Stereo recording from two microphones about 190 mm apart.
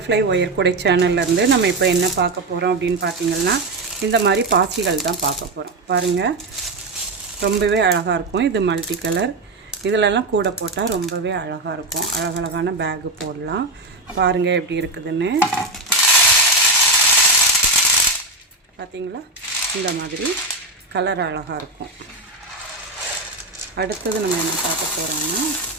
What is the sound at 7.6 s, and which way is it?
Speech, 65° right (ahead or behind).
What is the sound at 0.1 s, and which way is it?
Speech, 65° right (ahead or behind).